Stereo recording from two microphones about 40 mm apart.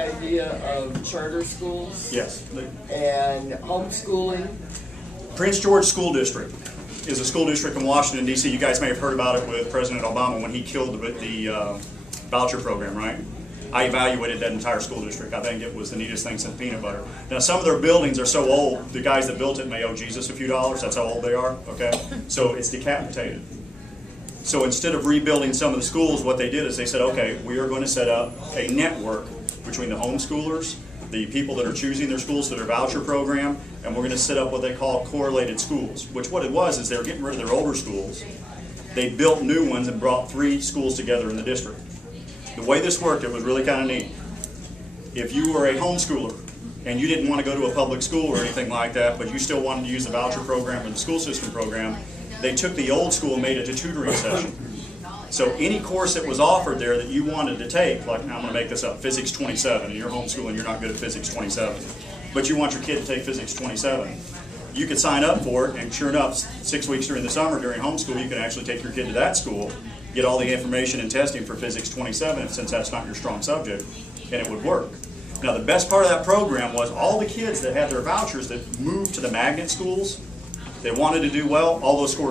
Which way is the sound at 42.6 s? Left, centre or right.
Centre.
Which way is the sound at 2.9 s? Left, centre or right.
Left.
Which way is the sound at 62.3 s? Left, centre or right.
Centre.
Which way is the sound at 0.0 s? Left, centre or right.
Left.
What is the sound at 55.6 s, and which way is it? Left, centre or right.
A man's voice, centre.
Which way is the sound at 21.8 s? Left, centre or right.
Centre.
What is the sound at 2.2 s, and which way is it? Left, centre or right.
Speech, centre.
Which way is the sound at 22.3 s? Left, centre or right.
Centre.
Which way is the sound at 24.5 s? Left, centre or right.
Centre.